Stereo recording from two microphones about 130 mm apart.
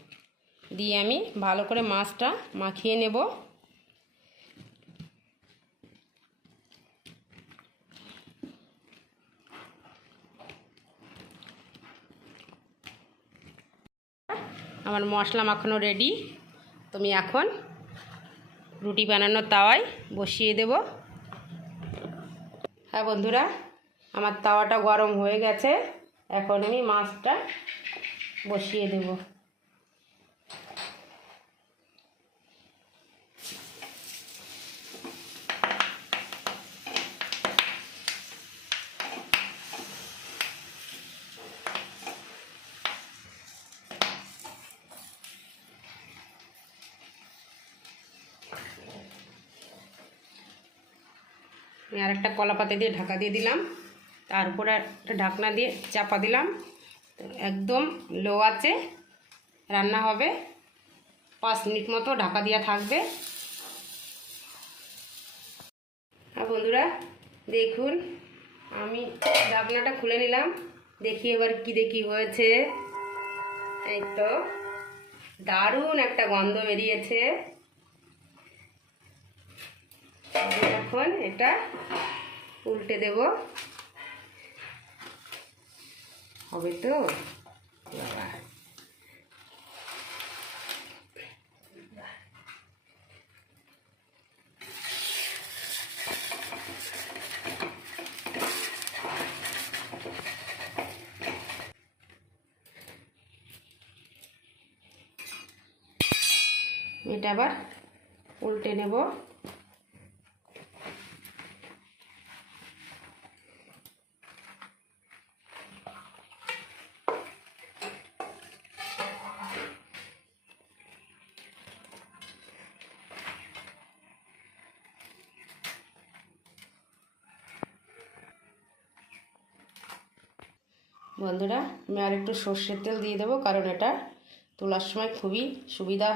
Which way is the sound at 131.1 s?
70° right (ahead or behind).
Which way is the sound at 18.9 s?
35° right (ahead or behind).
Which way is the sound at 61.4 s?
50° right (ahead or behind).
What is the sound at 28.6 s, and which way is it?
Speech, 60° right (ahead or behind).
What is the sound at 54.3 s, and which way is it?
A woman's voice, 55° right (ahead or behind).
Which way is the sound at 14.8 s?
30° right (ahead or behind).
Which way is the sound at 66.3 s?
90° right.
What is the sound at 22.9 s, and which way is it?
Speech, 65° right (ahead or behind).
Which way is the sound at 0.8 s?
75° right (ahead or behind).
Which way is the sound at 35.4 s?
25° right (ahead or behind).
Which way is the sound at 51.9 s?
50° right (ahead or behind).